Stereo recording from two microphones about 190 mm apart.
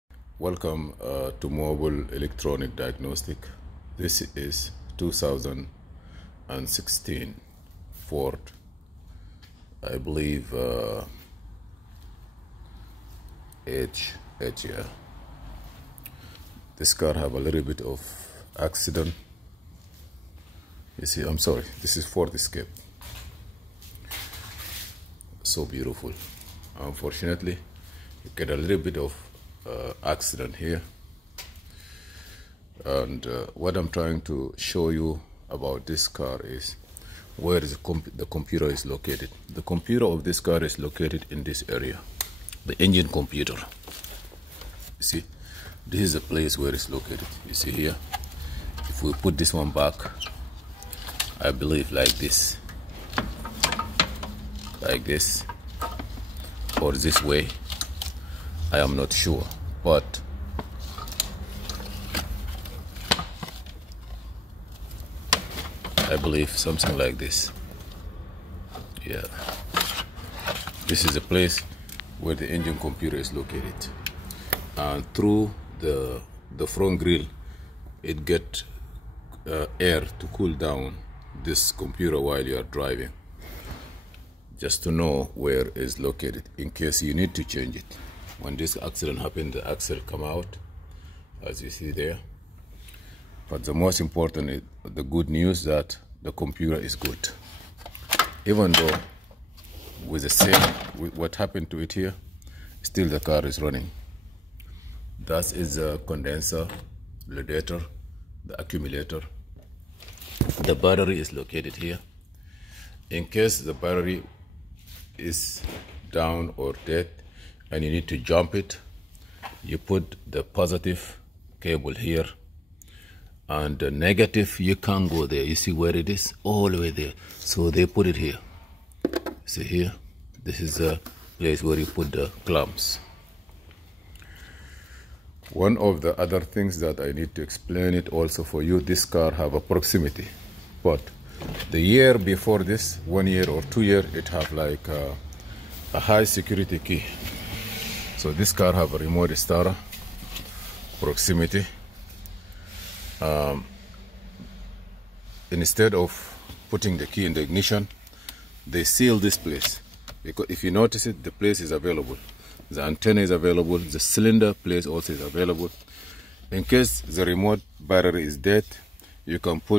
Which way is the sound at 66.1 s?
Centre (ahead or behind).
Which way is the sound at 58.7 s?
10° right (ahead or behind).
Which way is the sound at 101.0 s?
10° right (ahead or behind).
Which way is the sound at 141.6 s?
20° right (ahead or behind).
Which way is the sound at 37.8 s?
20° right (ahead or behind).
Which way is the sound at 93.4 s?
10° right (ahead or behind).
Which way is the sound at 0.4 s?
10° right (ahead or behind).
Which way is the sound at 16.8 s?
15° right (ahead or behind).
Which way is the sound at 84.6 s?
5° right (ahead or behind).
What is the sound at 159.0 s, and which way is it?
Speech, 20° right (ahead or behind).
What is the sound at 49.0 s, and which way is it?
Speech, 15° right (ahead or behind).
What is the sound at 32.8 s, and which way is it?
Speech, centre (ahead or behind).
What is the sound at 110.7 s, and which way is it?
Speech, 25° left (ahead or behind).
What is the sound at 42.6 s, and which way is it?
Speech, 15° left (ahead or behind).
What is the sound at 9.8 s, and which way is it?
Speech, 15° right (ahead or behind).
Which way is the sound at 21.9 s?
15° right (ahead or behind).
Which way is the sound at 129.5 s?
Centre (ahead or behind).